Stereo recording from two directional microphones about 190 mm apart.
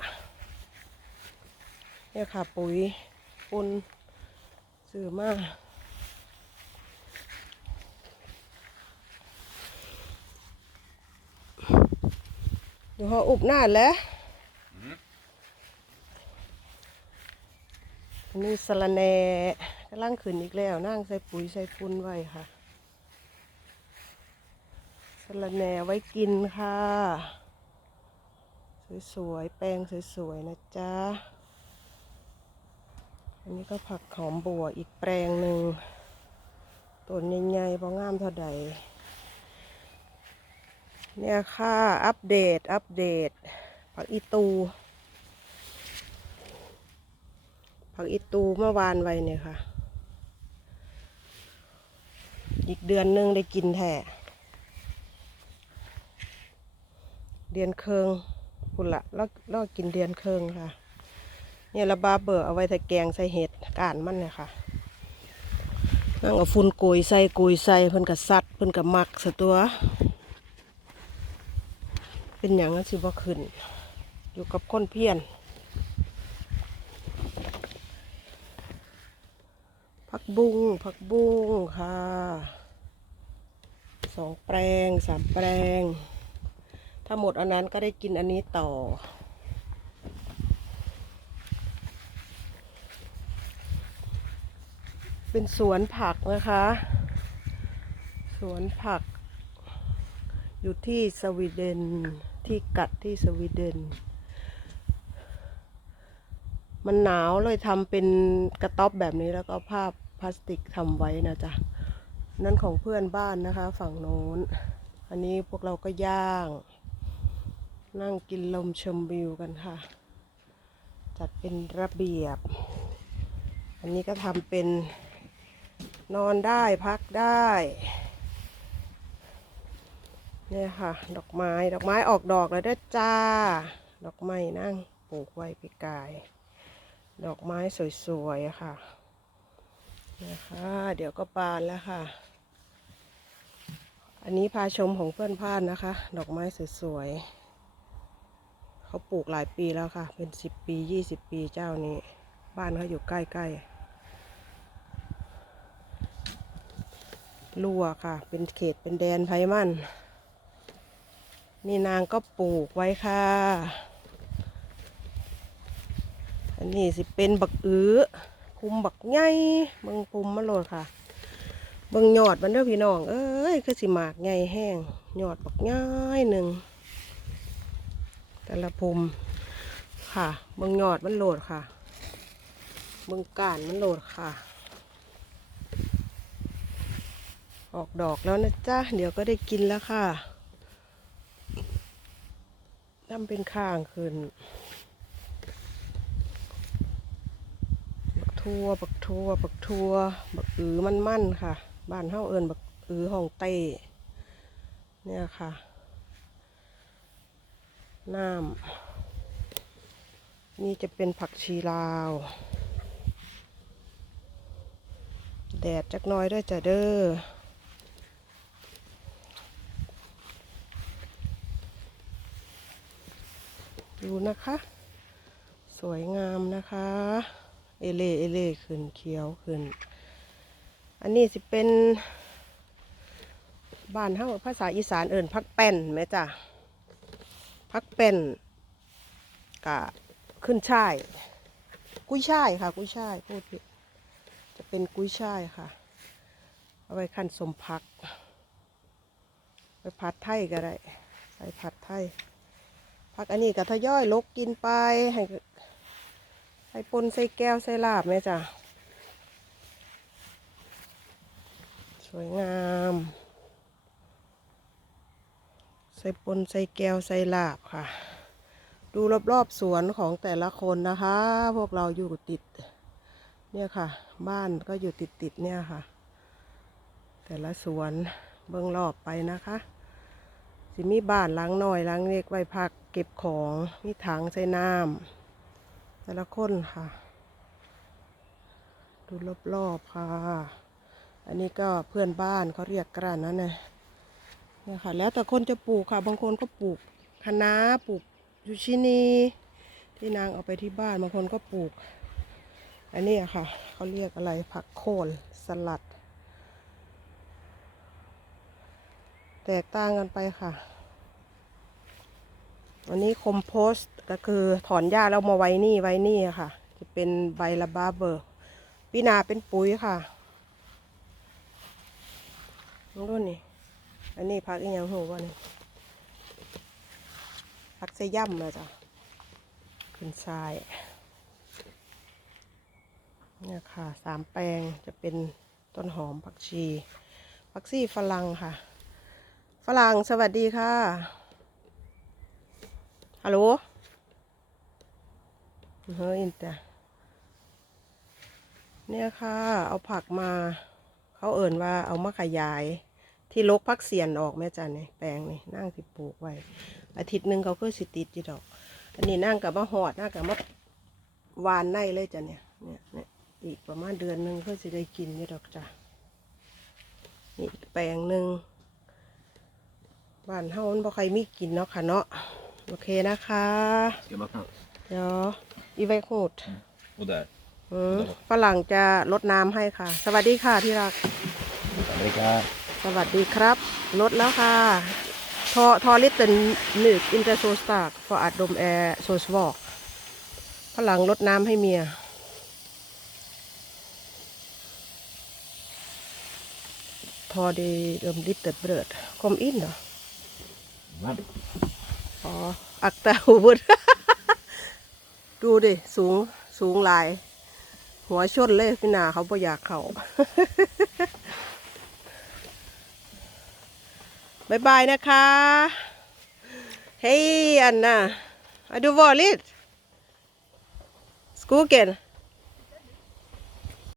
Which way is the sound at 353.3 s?
10° right (ahead or behind).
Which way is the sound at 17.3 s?
50° right (ahead or behind).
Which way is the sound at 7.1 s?
55° right (ahead or behind).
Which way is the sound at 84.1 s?
35° right (ahead or behind).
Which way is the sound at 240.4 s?
10° right (ahead or behind).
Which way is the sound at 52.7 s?
5° left (ahead or behind).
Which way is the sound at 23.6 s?
50° right (ahead or behind).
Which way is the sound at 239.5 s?
Centre (ahead or behind).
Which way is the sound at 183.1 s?
20° right (ahead or behind).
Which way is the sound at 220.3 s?
30° right (ahead or behind).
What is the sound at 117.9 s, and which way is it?
Speech, 5° left (ahead or behind).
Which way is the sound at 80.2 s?
20° right (ahead or behind).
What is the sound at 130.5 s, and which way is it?
Speech, 10° right (ahead or behind).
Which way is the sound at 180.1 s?
Centre (ahead or behind).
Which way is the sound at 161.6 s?
Centre (ahead or behind).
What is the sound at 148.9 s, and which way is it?
Speech, 15° right (ahead or behind).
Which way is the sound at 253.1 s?
20° right (ahead or behind).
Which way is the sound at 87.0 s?
35° right (ahead or behind).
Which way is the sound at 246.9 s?
10° right (ahead or behind).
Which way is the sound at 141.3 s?
Centre (ahead or behind).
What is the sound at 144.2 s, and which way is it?
Speech, 5° right (ahead or behind).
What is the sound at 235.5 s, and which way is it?
Speech, 5° right (ahead or behind).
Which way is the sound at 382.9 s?
15° right (ahead or behind).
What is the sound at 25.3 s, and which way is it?
Speech, 10° right (ahead or behind).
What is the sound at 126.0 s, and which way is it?
Speech, 10° right (ahead or behind).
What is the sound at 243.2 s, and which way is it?
Speech, 40° right (ahead or behind).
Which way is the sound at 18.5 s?
10° right (ahead or behind).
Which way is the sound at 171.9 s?
15° left (ahead or behind).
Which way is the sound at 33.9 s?
10° left (ahead or behind).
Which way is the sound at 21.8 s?
5° right (ahead or behind).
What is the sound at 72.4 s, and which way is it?
Speech, 30° left (ahead or behind).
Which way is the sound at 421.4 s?
Centre (ahead or behind).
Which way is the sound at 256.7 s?
10° right (ahead or behind).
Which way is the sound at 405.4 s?
15° right (ahead or behind).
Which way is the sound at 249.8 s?
10° right (ahead or behind).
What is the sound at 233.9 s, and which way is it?
Speech, 10° right (ahead or behind).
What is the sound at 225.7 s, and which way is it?
Speech, 5° right (ahead or behind).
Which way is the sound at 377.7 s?
5° left (ahead or behind).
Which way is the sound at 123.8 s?
10° left (ahead or behind).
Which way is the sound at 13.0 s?
25° left (ahead or behind).